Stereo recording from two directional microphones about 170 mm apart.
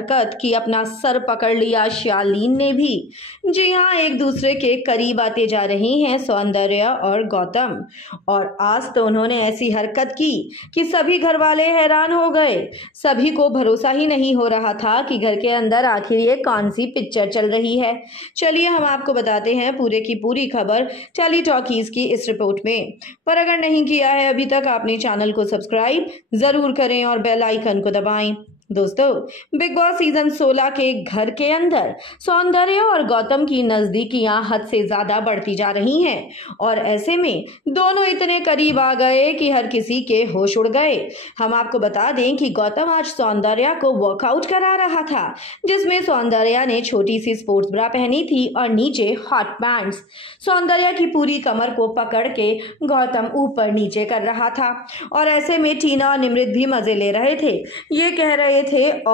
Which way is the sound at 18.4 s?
40° left (ahead or behind).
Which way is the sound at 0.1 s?
35° left (ahead or behind).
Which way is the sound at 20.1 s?
45° left (ahead or behind).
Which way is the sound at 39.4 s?
35° left (ahead or behind).